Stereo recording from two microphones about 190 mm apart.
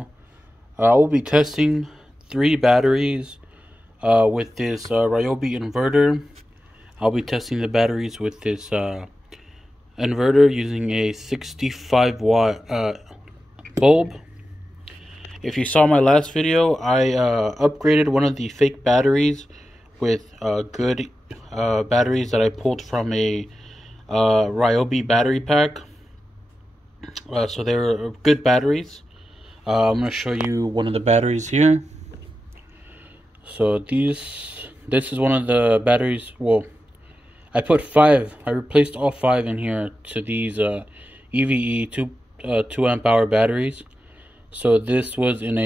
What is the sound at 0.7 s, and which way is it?
Speech, 10° right (ahead or behind).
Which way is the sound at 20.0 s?
Centre (ahead or behind).